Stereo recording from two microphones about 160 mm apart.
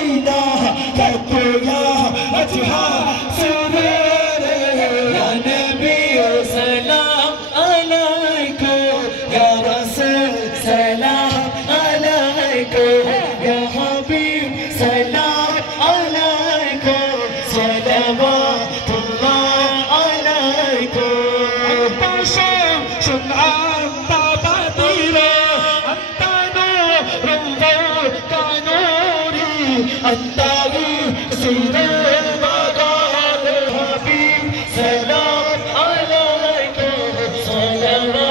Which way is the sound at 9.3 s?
70° left (ahead or behind).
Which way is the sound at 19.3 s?
25° left (ahead or behind).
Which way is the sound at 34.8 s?
50° left (ahead or behind).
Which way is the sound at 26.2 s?
50° left (ahead or behind).